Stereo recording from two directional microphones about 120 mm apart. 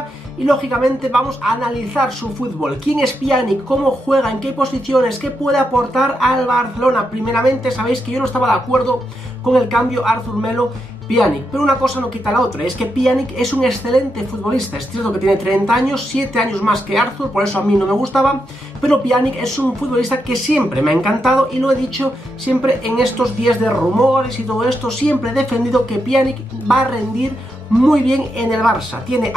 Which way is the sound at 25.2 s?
5° left (ahead or behind).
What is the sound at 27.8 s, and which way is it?
Speech, centre (ahead or behind).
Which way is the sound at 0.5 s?
Centre (ahead or behind).